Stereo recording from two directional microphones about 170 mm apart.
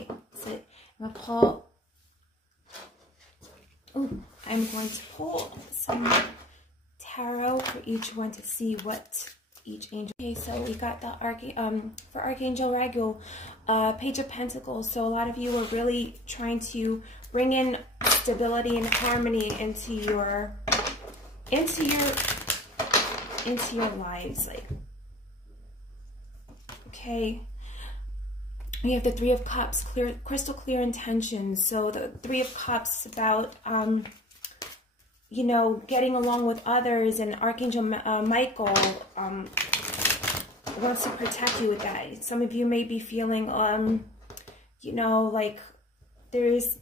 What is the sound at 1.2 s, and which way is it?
Speech, 25° left (ahead or behind).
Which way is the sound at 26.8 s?
45° left (ahead or behind).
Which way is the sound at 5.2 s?
50° left (ahead or behind).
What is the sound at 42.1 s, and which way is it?
A woman's voice, 45° left (ahead or behind).